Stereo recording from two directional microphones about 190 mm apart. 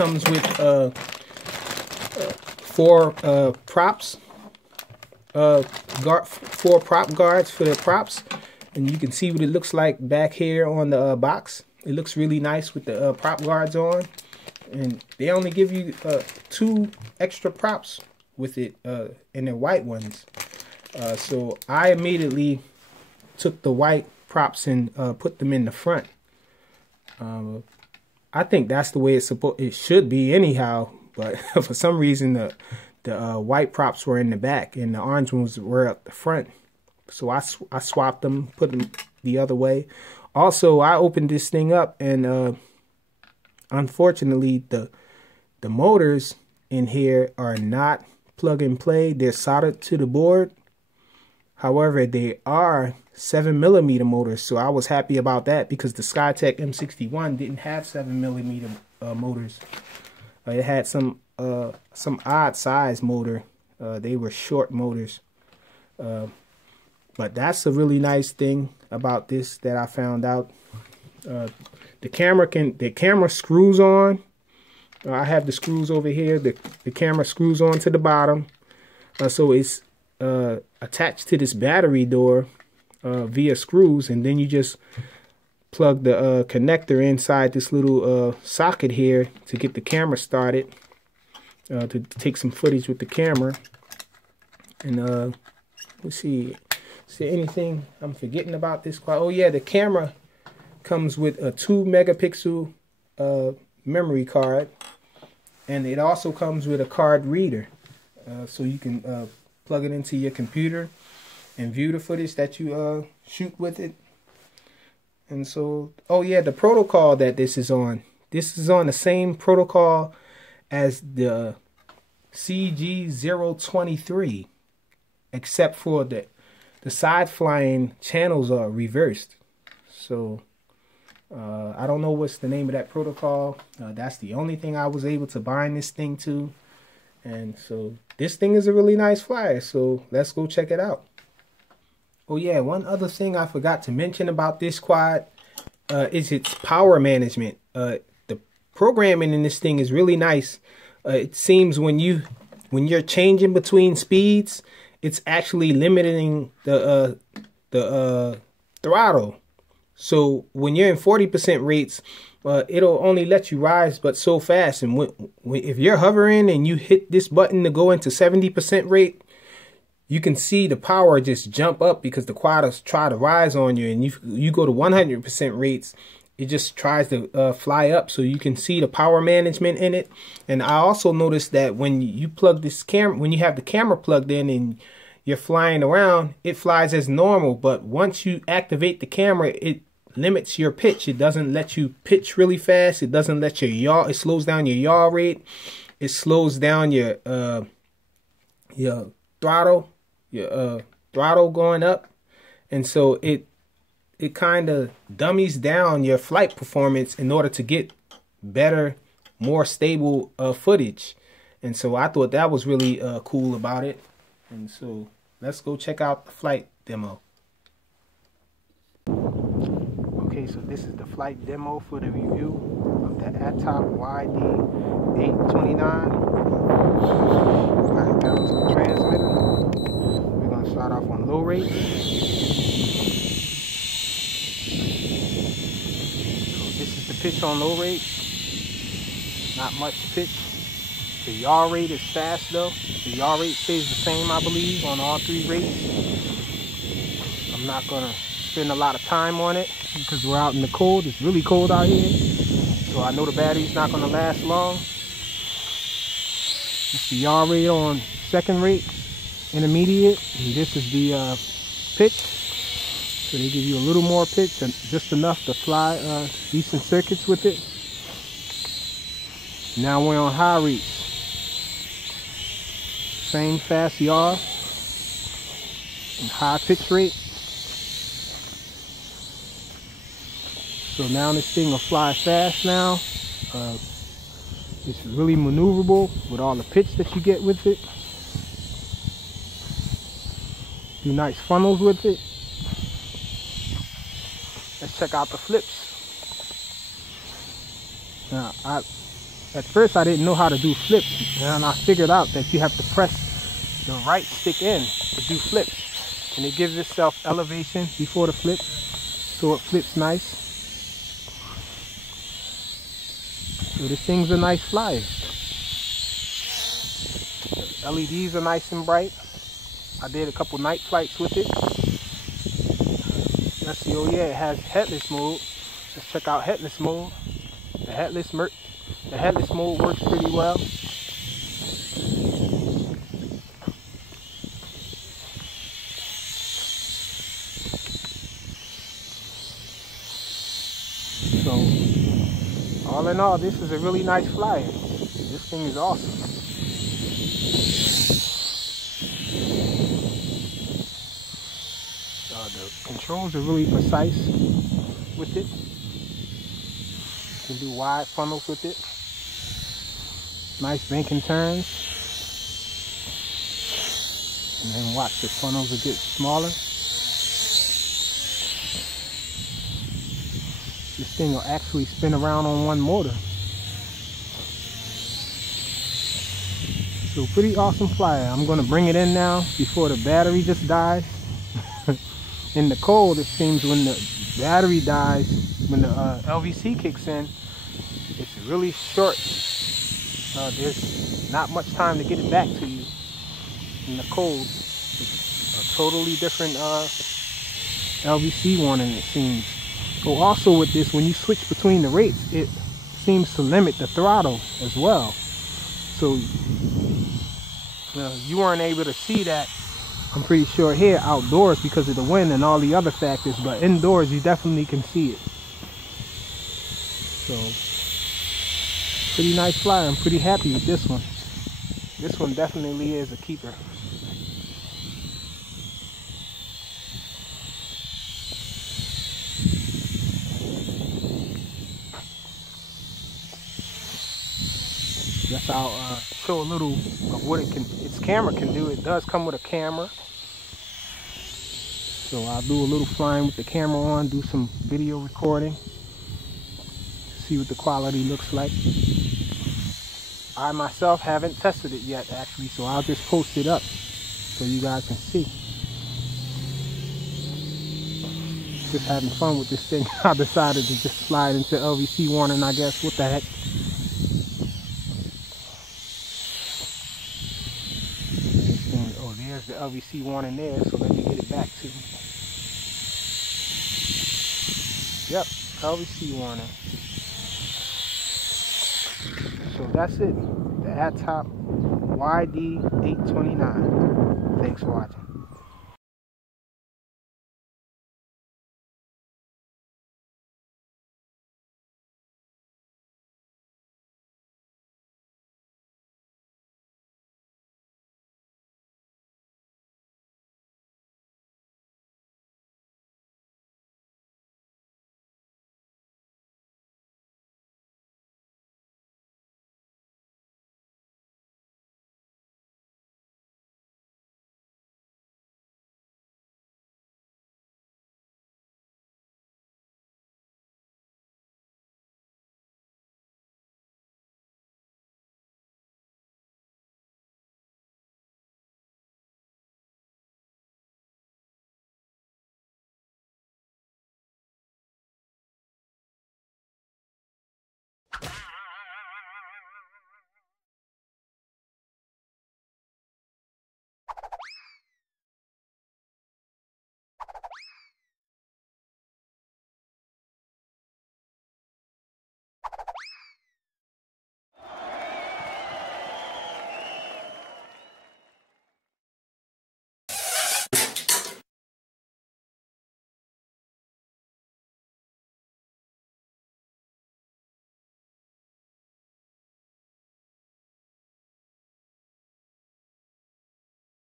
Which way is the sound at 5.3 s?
Centre (ahead or behind).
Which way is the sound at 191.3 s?
10° right (ahead or behind).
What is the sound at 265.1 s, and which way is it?
Speech, 5° right (ahead or behind).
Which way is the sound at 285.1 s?
5° right (ahead or behind).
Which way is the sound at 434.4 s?
20° right (ahead or behind).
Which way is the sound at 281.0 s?
10° right (ahead or behind).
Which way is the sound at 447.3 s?
Centre (ahead or behind).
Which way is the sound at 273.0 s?
5° right (ahead or behind).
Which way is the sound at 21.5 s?
5° right (ahead or behind).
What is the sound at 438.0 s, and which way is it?
Speech, centre (ahead or behind).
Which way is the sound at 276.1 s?
Centre (ahead or behind).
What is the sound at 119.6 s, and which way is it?
Speech, centre (ahead or behind).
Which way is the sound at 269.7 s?
5° right (ahead or behind).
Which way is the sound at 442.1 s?
5° left (ahead or behind).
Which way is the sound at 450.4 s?
5° right (ahead or behind).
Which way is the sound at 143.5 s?
15° right (ahead or behind).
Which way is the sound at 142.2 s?
10° right (ahead or behind).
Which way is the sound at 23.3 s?
25° right (ahead or behind).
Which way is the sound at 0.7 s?
Centre (ahead or behind).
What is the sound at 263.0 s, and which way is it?
Speech, centre (ahead or behind).